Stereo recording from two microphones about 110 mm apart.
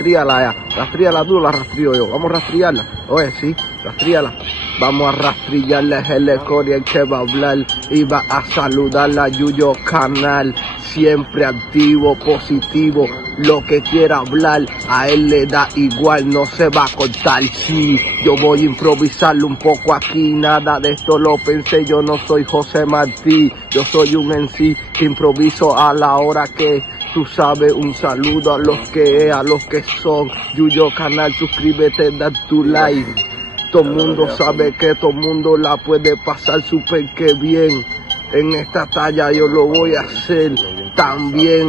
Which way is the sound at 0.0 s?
10° left (ahead or behind).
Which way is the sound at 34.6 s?
10° left (ahead or behind).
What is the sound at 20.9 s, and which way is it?
Speech, 15° left (ahead or behind).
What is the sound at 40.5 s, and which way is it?
Speech, 15° left (ahead or behind).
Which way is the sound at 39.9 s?
Centre (ahead or behind).